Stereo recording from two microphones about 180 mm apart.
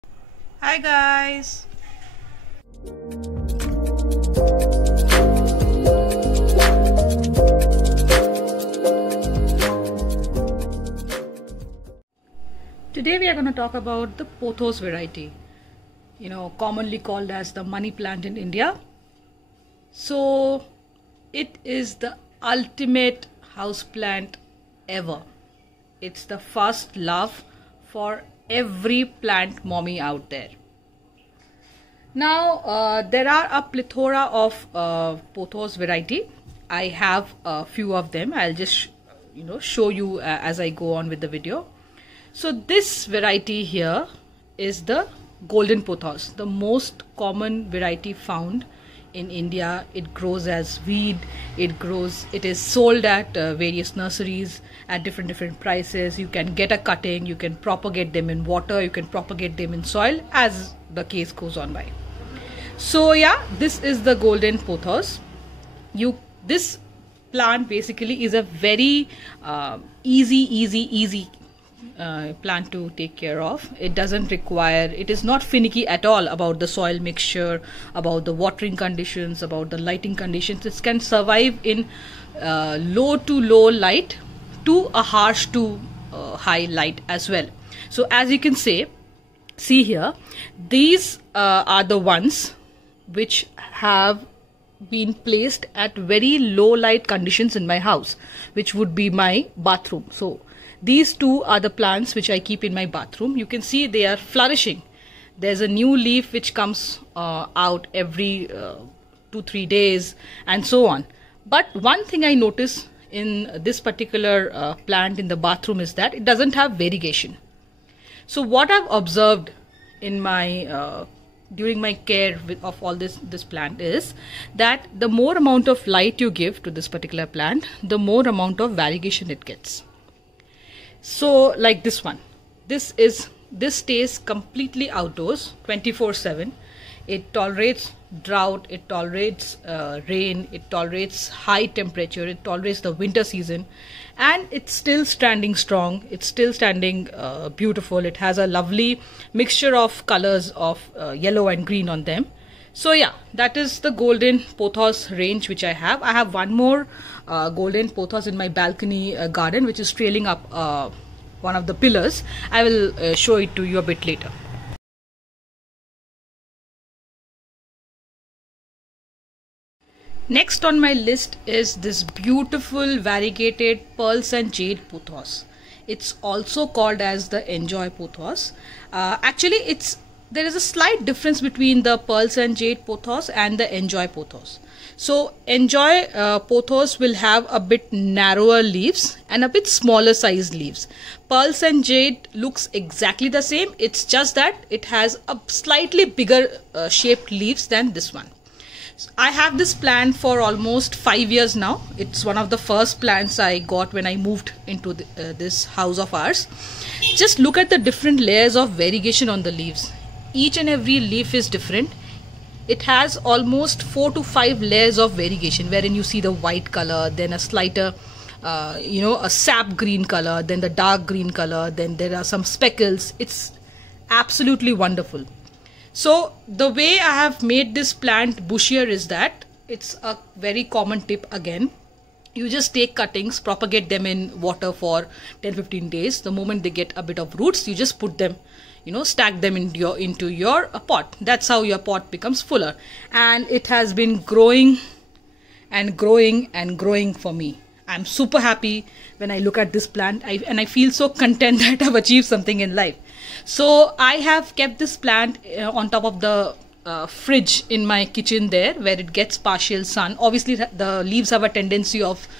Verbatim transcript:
Hi guys. Today we are going to talk about the pothos variety, you know, commonly called as the money plant in India. So it is the ultimate house plant ever. It's the first love for every plant mommy out there. Now uh, there are a plethora of uh, pothos variety. I have a few of them. I'll just you know show you uh, as I go on with the video. So this variety here is the golden pothos, the most common variety found in India. It grows as weed. It grows. It is sold at uh, various nurseries at different different prices. You can get a cutting. You can propagate them in water. You can propagate them in soil, as the case goes on by. So yeah, this is the golden pothos. You this plant basically is a very uh, easy, easy, easy. Uh, plant to take care of. It doesn't require, it is not finicky at all about the soil mixture, about the watering conditions, about the lighting conditions. It can survive in uh, low to low light to a harsh to uh, high light as well. So as you can say, see here, these uh, are the ones which have been placed at very low light conditions in my house, which would be my bathroom. So these two are the plants which I keep in my bathroom. You can see they are flourishing. There's a new leaf which comes uh, out every uh, two, three days and so on. But one thing I notice in this particular uh, plant in the bathroom is that it doesn't have variegation. So what I've observed in my uh, during my care with, of all this this plant is that the more amount of light you give to this particular plant, the more amount of variegation it gets. So like this one, this is this stays completely outdoors twenty-four seven. It tolerates drought, it tolerates uh, rain, it tolerates high temperature, it tolerates the winter season, and it's still standing strong. It's still standing uh, beautiful. It has a lovely mixture of colors of uh, yellow and green on them. So yeah, that is the golden pothos range which I have. I have one more uh, golden pothos in my balcony uh, garden, which is trailing up uh, one of the pillars. I will uh, show it to you a bit later. Next on my list is this beautiful variegated pearls and jade pothos. It's also called as the enjoy pothos. Uh, actually, it's there is a slight difference between the pearls and jade pothos and the enjoy pothos. So enjoy uh, pothos will have a bit narrower leaves and a bit smaller size leaves. Pearls and jade looks exactly the same. It's just that it has a slightly bigger uh, shaped leaves than this one. I have this plant for almost five years now. It's one of the first plants I got when I moved into the, uh, this house of ours. Just look at the different layers of variegation on the leaves. Each and every leaf is different. It has almost four to five layers of variegation, wherein you see the white color, then a slighter, uh, you know, a sap green color, then the dark green color, then there are some speckles. It's absolutely wonderful. So the way I have made this plant bushier is that it's a very common tip again. You just take cuttings, propagate them in water for ten to fifteen days. The moment they get a bit of roots, you just put them, you know, stack them into your, into your uh, pot. That's how your pot becomes fuller. And it has been growing and growing and growing for me. I'm super happy when I look at this plant I, and I feel so content that I've achieved something in life. So I have kept this plant uh, on top of the uh, fridge in my kitchen there, where it gets partial sun. Obviously the leaves have a tendency of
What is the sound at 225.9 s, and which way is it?
Speech, centre (ahead or behind).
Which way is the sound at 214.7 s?
Centre (ahead or behind).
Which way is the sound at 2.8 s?
Centre (ahead or behind).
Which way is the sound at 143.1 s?
Centre (ahead or behind).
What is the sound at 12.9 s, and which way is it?
Speech, 15° left (ahead or behind).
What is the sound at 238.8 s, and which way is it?
Speech, centre (ahead or behind).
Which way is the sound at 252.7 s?
15° left (ahead or behind).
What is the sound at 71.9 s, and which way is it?
Speech, 5° right (ahead or behind).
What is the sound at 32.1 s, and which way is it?
A woman's voice, 20° left (ahead or behind).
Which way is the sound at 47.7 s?
5° left (ahead or behind).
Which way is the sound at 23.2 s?
Centre (ahead or behind).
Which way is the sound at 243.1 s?
15° left (ahead or behind).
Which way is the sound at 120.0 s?
10° left (ahead or behind).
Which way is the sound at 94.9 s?
25° left (ahead or behind).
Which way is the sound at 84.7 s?
5° left (ahead or behind).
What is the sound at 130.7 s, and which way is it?
A woman's voice, 5° left (ahead or behind).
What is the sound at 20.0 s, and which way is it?
Speech, centre (ahead or behind).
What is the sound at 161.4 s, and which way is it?
A woman's voice, 15° left (ahead or behind).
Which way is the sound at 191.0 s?
5° right (ahead or behind).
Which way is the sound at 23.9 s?
5° left (ahead or behind).